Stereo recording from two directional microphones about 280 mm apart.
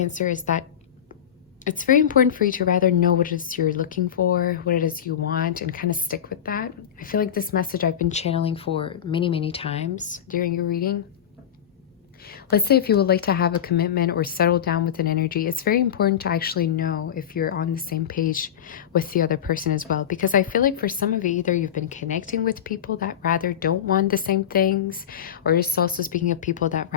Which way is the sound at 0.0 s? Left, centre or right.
Left.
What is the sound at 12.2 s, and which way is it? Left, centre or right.
Speech, left.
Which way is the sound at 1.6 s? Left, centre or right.
Left.